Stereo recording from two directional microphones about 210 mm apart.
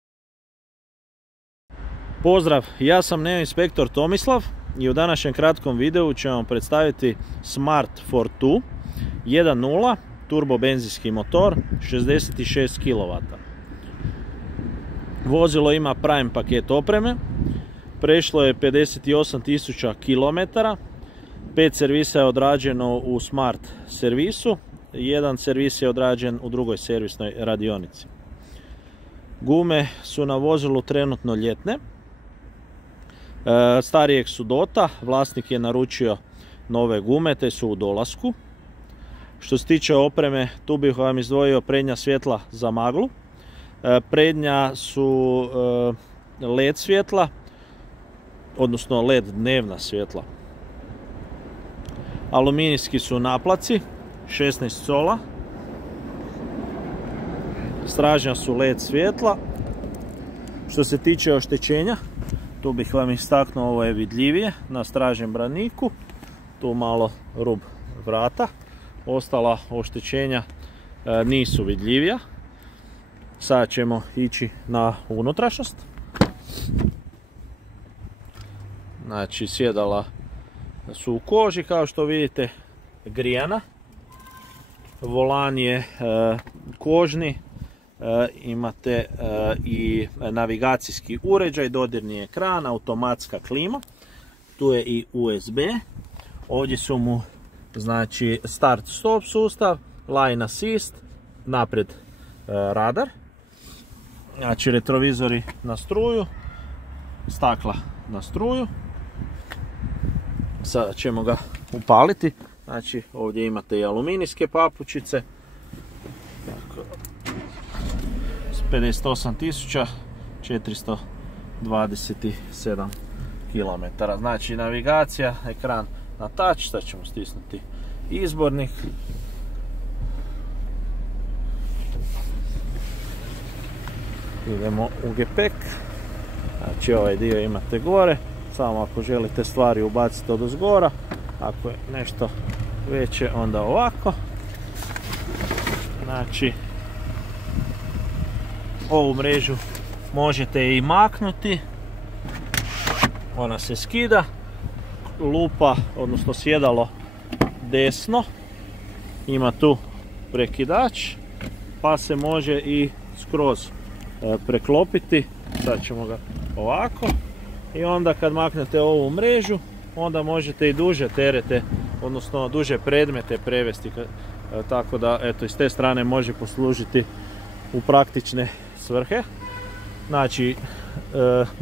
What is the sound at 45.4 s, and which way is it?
Speech, centre (ahead or behind).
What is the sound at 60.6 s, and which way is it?
Speech, 15° right (ahead or behind).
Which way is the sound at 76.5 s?
20° right (ahead or behind).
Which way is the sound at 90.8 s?
5° right (ahead or behind).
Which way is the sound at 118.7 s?
Centre (ahead or behind).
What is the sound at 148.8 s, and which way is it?
Speech, 10° right (ahead or behind).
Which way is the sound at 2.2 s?
5° right (ahead or behind).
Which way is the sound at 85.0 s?
5° right (ahead or behind).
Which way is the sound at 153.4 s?
5° right (ahead or behind).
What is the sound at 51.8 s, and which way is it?
Speech, 5° right (ahead or behind).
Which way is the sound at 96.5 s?
10° right (ahead or behind).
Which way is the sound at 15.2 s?
5° right (ahead or behind).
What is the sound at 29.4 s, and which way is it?
Speech, centre (ahead or behind).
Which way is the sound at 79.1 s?
5° right (ahead or behind).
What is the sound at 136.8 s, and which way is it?
Speech, 10° right (ahead or behind).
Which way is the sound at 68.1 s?
15° right (ahead or behind).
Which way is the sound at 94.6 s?
10° left (ahead or behind).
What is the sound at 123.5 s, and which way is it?
Speech, 15° right (ahead or behind).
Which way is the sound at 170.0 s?
10° right (ahead or behind).